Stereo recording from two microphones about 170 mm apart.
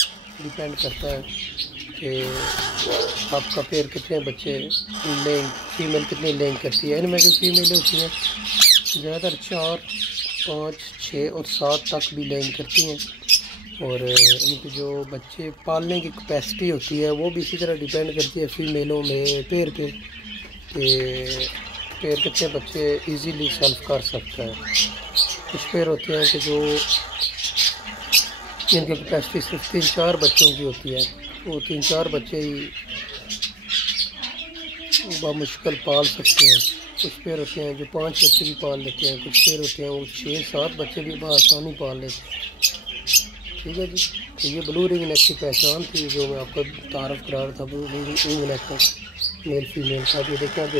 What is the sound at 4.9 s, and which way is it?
Speech, 40° left (ahead or behind).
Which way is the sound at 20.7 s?
15° left (ahead or behind).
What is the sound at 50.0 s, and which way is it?
Speech, 50° left (ahead or behind).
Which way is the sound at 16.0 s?
15° left (ahead or behind).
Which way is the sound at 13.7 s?
5° left (ahead or behind).